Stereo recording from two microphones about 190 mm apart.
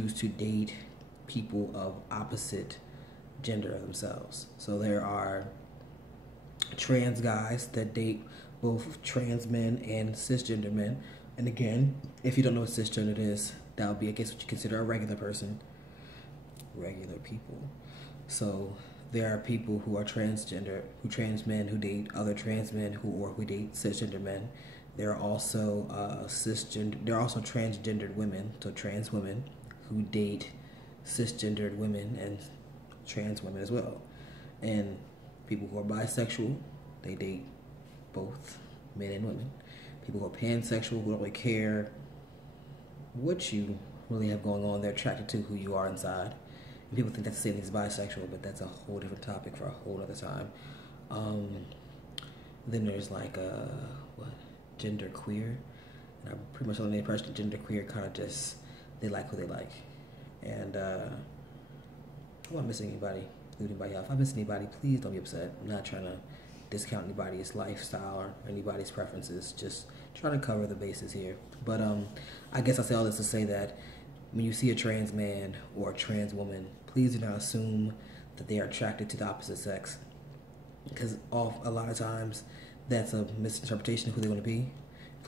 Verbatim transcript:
to date people of opposite gender themselves. So there are trans guys that date both trans men and cisgender men. And again, if you don't know what cisgender is, that would be, I guess, what you consider a regular person. Regular people. So there are people who are transgender, who trans men who date other trans men who or who date cisgender men. There are also uh, cisgender. There are also transgendered women, so trans women who date cisgendered women and trans women as well. And people who are bisexual, they date both men and women. People who are pansexual, who don't really care what you really have going on, they're attracted to who you are inside. And people think that's the same thing as bisexual, but that's a whole different topic for a whole other time. Um, then there's like a, what, gender queer. And I'm pretty much under the impression that gender queer kind of just, they like who they like. And uh, I'm not missing anybody, including anybody else. If I miss anybody, please don't be upset. I'm not trying to discount anybody's lifestyle or anybody's preferences, just trying to cover the bases here. But um, I guess I say all this to say that when you see a trans man or a trans woman, please do not assume that they are attracted to the opposite sex, because a lot of times that's a misinterpretation of who they want to be.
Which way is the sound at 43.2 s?
15° left (ahead or behind).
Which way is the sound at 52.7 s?
20° left (ahead or behind).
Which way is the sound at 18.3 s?
20° left (ahead or behind).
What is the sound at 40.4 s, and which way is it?
Speech, 15° left (ahead or behind).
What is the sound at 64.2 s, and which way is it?
Speech, 15° left (ahead or behind).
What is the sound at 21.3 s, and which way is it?
Speech, 15° left (ahead or behind).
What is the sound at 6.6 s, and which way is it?
Speech, 15° left (ahead or behind).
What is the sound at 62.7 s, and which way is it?
Speech, 15° left (ahead or behind).